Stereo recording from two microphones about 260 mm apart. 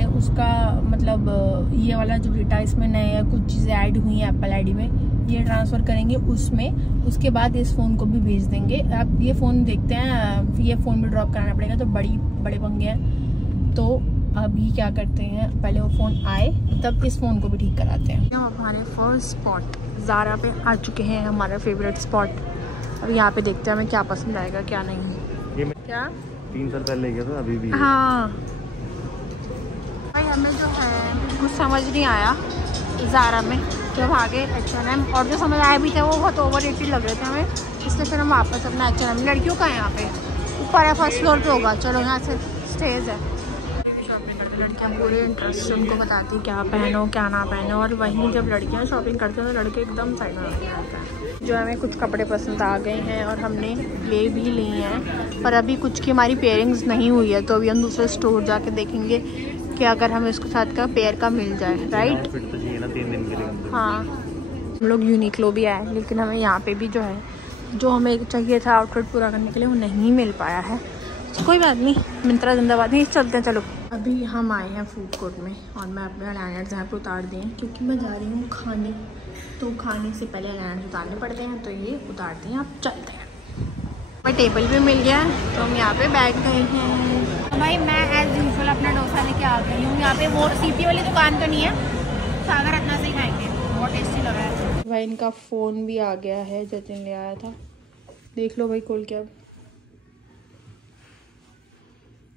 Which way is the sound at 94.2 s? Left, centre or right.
Centre.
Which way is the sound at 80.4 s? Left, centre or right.
Right.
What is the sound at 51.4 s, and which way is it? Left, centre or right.
A woman's voice, centre.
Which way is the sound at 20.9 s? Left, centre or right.
Centre.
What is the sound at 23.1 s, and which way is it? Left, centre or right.
Speech, centre.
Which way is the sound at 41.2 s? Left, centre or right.
Centre.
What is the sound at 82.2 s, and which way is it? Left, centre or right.
A woman's voice, centre.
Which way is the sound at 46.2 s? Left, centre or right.
Centre.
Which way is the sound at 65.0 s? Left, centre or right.
Centre.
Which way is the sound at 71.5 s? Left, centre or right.
Right.